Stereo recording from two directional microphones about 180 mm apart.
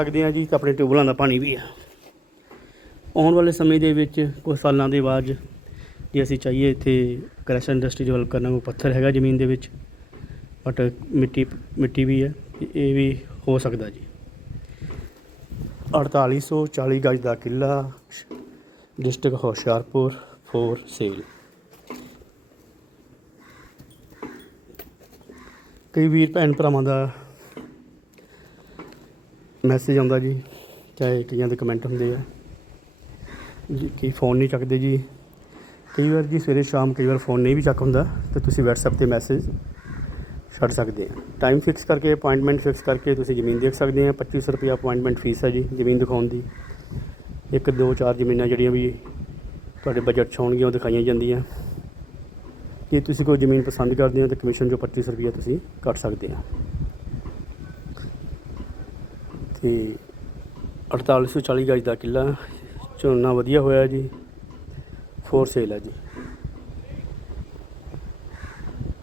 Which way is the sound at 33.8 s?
20° right (ahead or behind).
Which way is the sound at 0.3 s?
25° right (ahead or behind).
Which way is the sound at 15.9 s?
25° right (ahead or behind).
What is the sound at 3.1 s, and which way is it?
Speech, 20° right (ahead or behind).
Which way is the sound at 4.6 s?
5° right (ahead or behind).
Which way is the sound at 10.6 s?
5° left (ahead or behind).